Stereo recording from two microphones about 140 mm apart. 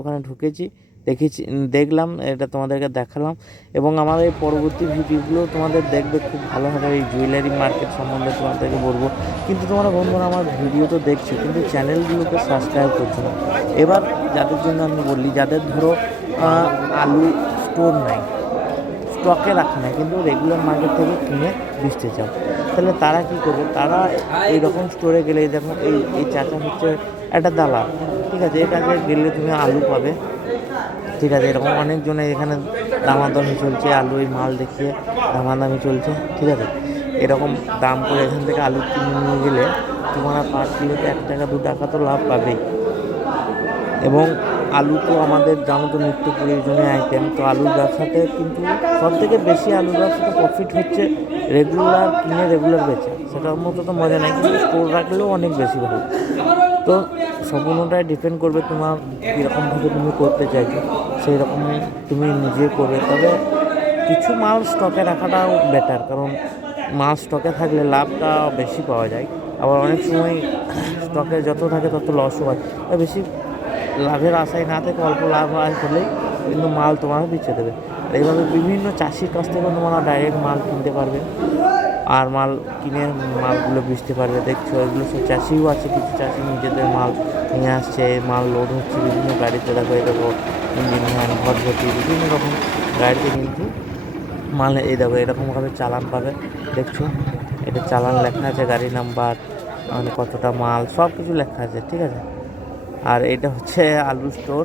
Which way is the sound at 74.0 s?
25° left (ahead or behind).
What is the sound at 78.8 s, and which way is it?
A man's voice, 25° left (ahead or behind).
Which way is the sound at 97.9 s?
20° left (ahead or behind).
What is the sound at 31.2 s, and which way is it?
A man's voice, 20° left (ahead or behind).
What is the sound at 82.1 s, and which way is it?
A man's voice, 20° left (ahead or behind).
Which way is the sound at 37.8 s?
20° left (ahead or behind).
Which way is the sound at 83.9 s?
20° left (ahead or behind).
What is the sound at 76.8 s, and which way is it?
A man's voice, 20° left (ahead or behind).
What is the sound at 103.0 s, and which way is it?
Speech, 20° left (ahead or behind).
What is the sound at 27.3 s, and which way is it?
A man's voice, 20° left (ahead or behind).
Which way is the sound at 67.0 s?
20° left (ahead or behind).